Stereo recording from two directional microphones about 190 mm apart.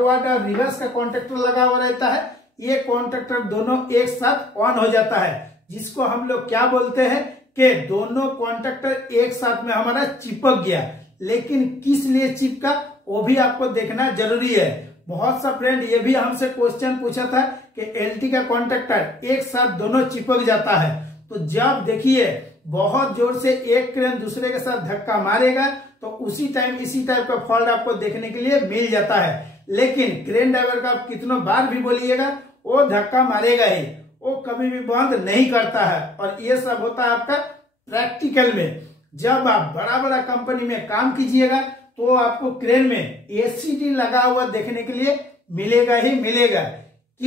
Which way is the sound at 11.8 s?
15° left (ahead or behind).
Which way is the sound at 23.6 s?
15° left (ahead or behind).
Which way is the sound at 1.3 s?
20° left (ahead or behind).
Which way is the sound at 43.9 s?
10° left (ahead or behind).